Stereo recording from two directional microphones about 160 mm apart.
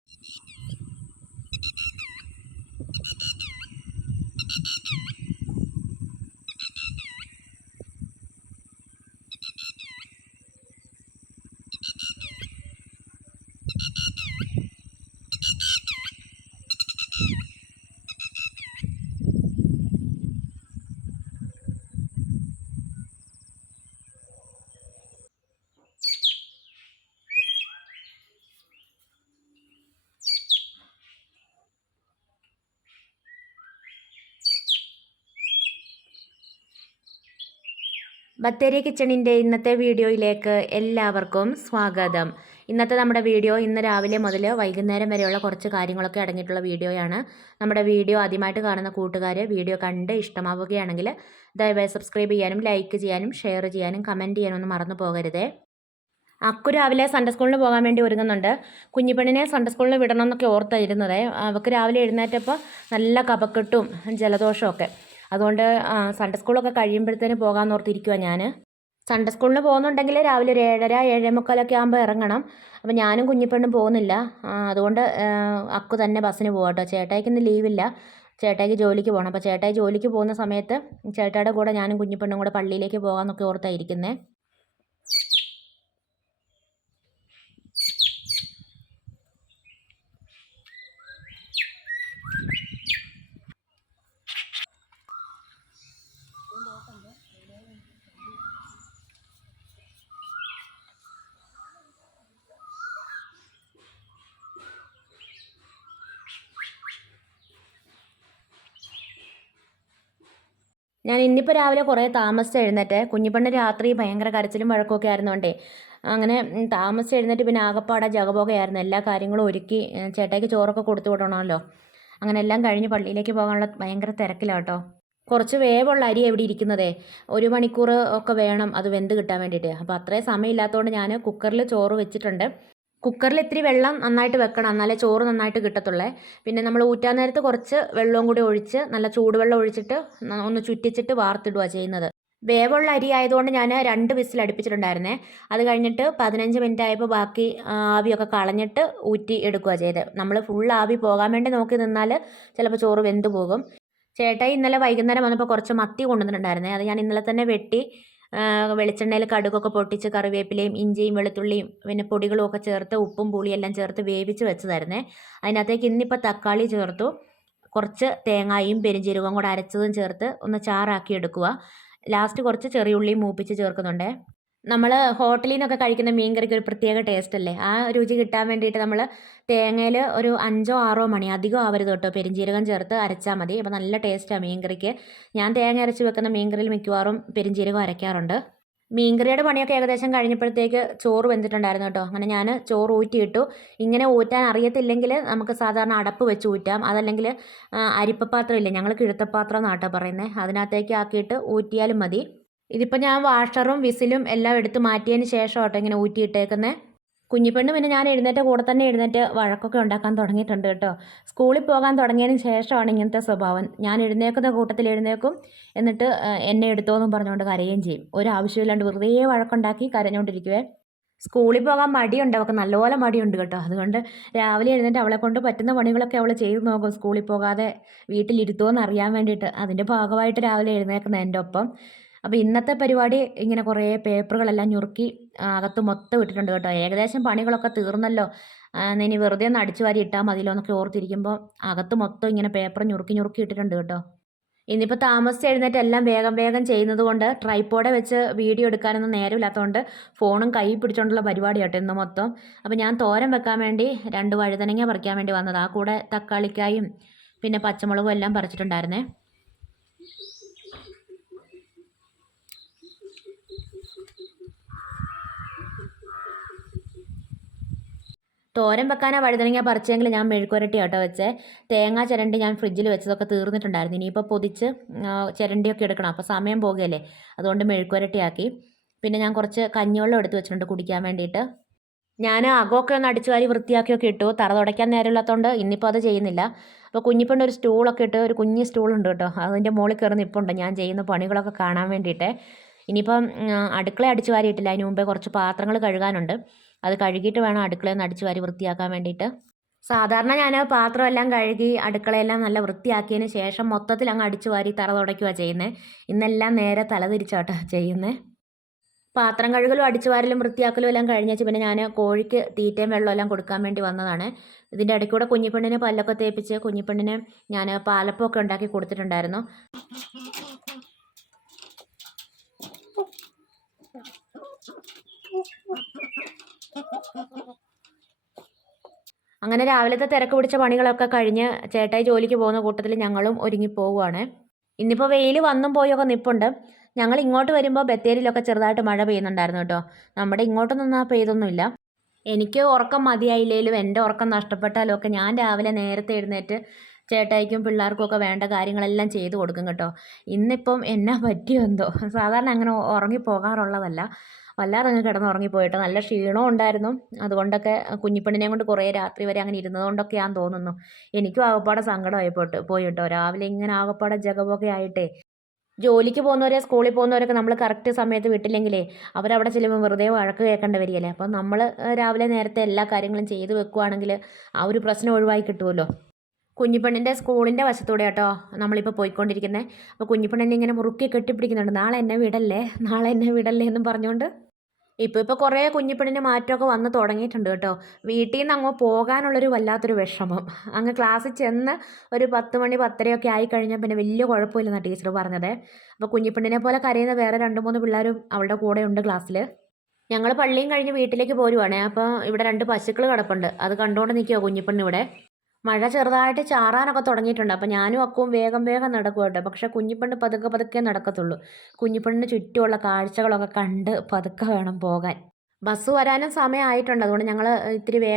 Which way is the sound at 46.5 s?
25° right (ahead or behind).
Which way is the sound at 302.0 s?
20° right (ahead or behind).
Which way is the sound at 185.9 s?
20° right (ahead or behind).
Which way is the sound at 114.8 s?
35° right (ahead or behind).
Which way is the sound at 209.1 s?
35° right (ahead or behind).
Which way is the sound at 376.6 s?
20° right (ahead or behind).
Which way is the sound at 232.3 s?
25° right (ahead or behind).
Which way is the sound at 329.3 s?
20° right (ahead or behind).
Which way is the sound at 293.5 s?
20° right (ahead or behind).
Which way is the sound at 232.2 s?
25° right (ahead or behind).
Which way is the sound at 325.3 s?
55° left (ahead or behind).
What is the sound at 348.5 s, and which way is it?
A woman's voice, 30° right (ahead or behind).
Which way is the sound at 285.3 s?
25° right (ahead or behind).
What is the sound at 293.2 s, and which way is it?
A woman's voice, 5° right (ahead or behind).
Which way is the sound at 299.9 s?
20° right (ahead or behind).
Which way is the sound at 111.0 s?
25° right (ahead or behind).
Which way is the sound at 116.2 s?
30° right (ahead or behind).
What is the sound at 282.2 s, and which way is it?
Speech, 20° right (ahead or behind).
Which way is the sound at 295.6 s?
5° right (ahead or behind).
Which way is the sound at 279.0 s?
30° right (ahead or behind).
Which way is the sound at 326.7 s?
55° left (ahead or behind).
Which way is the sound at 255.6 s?
30° right (ahead or behind).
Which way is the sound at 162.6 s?
15° right (ahead or behind).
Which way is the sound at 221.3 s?
15° right (ahead or behind).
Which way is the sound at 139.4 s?
20° right (ahead or behind).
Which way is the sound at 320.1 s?
55° left (ahead or behind).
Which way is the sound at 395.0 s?
25° right (ahead or behind).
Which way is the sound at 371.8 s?
20° right (ahead or behind).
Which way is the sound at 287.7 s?
20° right (ahead or behind).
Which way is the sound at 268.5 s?
30° right (ahead or behind).